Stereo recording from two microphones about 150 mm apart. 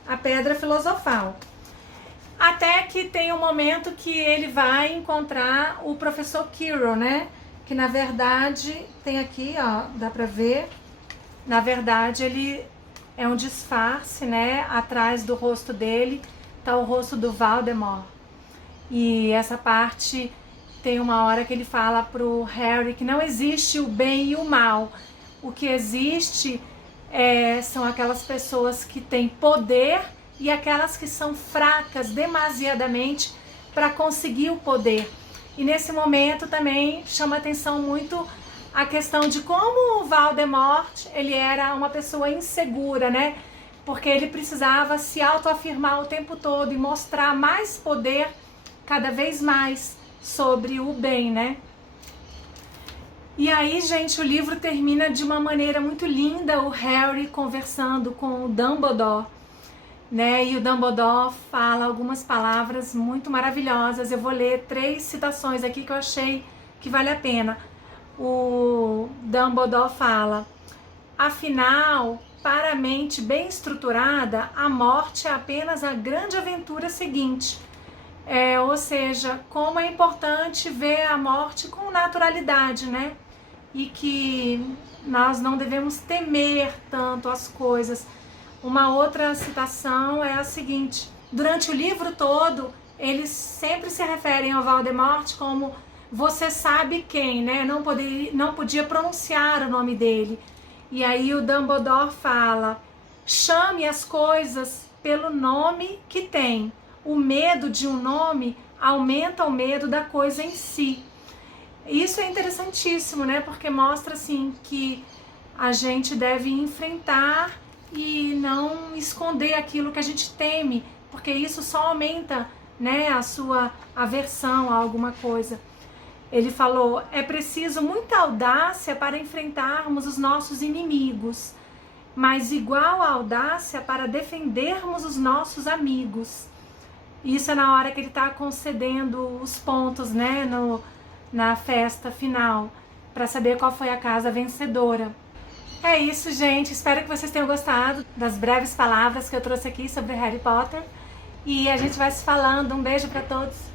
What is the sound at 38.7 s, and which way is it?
A woman's voice, 15° left (ahead or behind).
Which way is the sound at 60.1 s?
15° left (ahead or behind).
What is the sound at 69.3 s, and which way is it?
A woman's voice, 20° left (ahead or behind).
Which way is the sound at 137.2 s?
15° left (ahead or behind).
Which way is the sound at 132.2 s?
15° left (ahead or behind).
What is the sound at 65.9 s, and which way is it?
A woman's voice, 20° left (ahead or behind).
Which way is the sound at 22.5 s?
15° left (ahead or behind).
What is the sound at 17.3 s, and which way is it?
A woman's voice, 10° left (ahead or behind).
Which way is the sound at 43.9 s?
15° left (ahead or behind).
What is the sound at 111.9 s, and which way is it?
A woman's voice, 15° left (ahead or behind).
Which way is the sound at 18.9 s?
15° left (ahead or behind).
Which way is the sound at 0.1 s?
20° left (ahead or behind).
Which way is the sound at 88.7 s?
20° left (ahead or behind).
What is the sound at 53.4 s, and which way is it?
A woman's voice, 15° left (ahead or behind).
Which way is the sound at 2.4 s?
15° left (ahead or behind).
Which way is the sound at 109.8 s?
15° left (ahead or behind).